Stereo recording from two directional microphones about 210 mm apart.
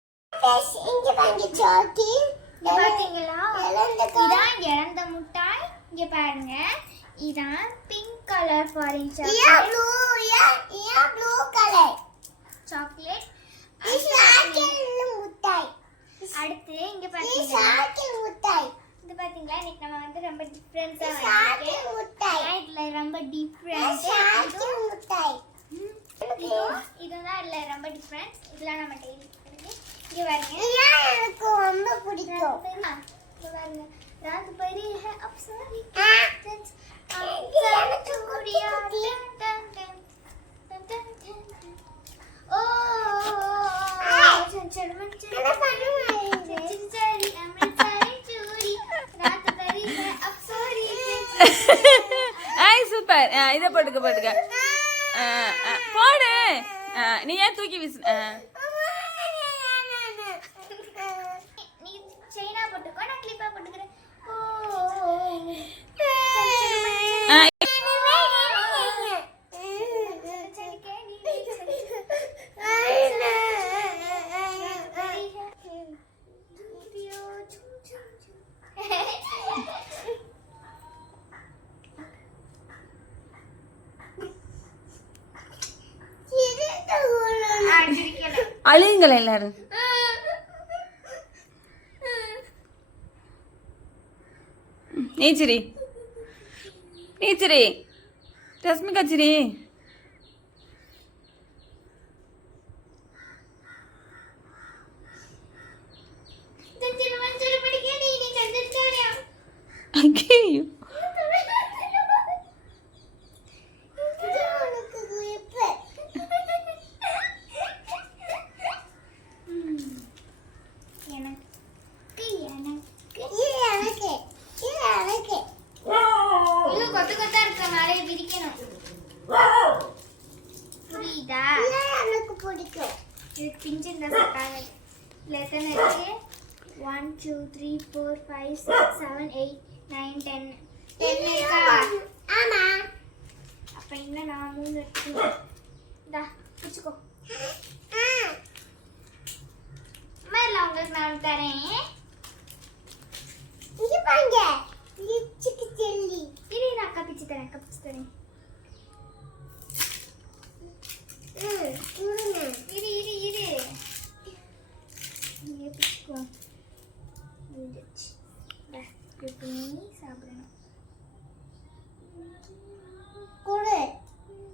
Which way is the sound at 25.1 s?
15° left (ahead or behind).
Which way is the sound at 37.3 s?
Centre (ahead or behind).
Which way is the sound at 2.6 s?
15° left (ahead or behind).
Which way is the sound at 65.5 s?
5° right (ahead or behind).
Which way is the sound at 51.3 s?
Centre (ahead or behind).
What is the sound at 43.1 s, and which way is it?
A child's voice, centre (ahead or behind).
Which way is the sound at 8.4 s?
15° left (ahead or behind).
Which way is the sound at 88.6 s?
15° left (ahead or behind).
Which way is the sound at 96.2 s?
5° left (ahead or behind).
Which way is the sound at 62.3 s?
10° left (ahead or behind).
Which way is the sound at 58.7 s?
5° left (ahead or behind).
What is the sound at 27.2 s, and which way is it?
A child's voice, 5° left (ahead or behind).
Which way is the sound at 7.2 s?
45° left (ahead or behind).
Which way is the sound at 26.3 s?
5° left (ahead or behind).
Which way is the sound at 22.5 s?
10° right (ahead or behind).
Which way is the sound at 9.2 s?
Centre (ahead or behind).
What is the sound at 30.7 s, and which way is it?
A child's voice, 5° left (ahead or behind).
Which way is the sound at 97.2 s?
5° left (ahead or behind).